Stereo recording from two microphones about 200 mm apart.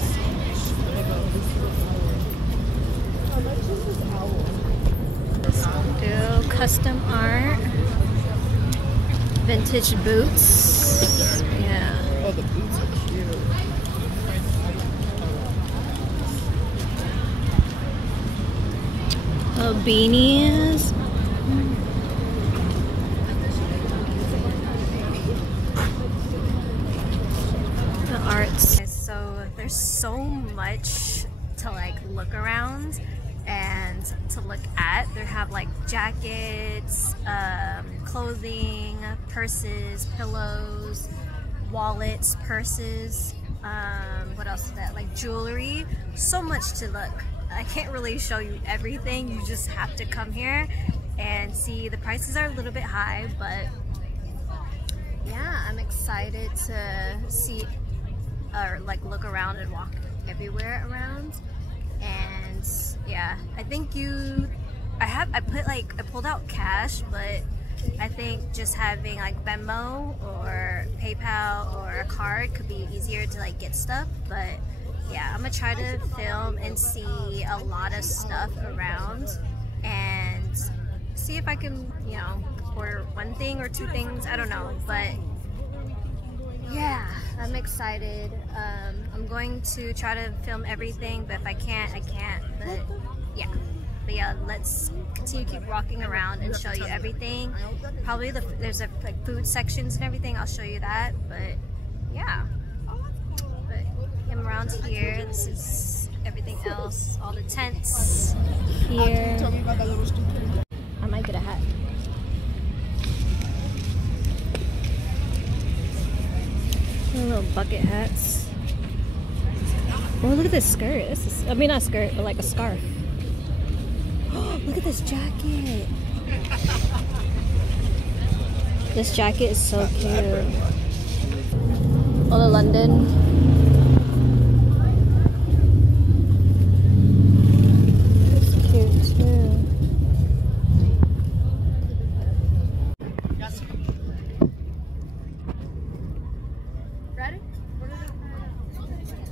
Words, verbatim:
Do custom art, vintage boots. Yeah. Oh, the boots are cute. Oh, beanies. The arts. So there's so much to like look around and to look at. They have like jackets, um, clothing, purses, pillows, wallets, purses. Um, what else is that? Like jewelry. So much to look. I can't really show you everything. You just have to come here and see. The prices are a little bit high, but yeah, I'm excited to see or like look around and walk everywhere around. And yeah, I think you I have I put like I pulled out cash, but I think just having like Venmo or PayPal or a card could be easier to like get stuff. But yeah, I'm gonna try to film and see a lot of stuff around and see if I can, you know, order one thing or two things. I don't know, but yeah, I'm excited. Um, I'm going to try to film everything, but if I can't, I can't. But yeah, but yeah, let's continue to keep walking around and show you everything. Probably the, there's a, like food sections and everything. I'll show you that. But yeah, but I'm around here. This is everything else. All the tents here. I might get a hat. Little bucket hats. Oh, look at this skirt. This is, I mean, not a skirt, but like a scarf. Oh, look at this jacket. This jacket is so cute. All the London. It's cute too.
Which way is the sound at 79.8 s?
15° right (ahead or behind).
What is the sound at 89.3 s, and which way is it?
A woman's voice, 15° right (ahead or behind).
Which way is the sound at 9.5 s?
15° left (ahead or behind).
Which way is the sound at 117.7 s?
20° left (ahead or behind).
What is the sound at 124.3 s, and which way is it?
Music, 30° left (ahead or behind).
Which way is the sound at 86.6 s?
15° right (ahead or behind).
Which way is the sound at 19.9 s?
30° left (ahead or behind).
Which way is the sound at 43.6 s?
10° right (ahead or behind).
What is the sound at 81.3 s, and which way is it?
Speech, 15° right (ahead or behind).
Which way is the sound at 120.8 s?
25° left (ahead or behind).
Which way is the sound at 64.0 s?
15° right (ahead or behind).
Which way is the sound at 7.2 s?
5° left (ahead or behind).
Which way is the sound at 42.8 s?
15° right (ahead or behind).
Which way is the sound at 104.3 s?
10° right (ahead or behind).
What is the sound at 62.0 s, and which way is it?
Music, 15° right (ahead or behind).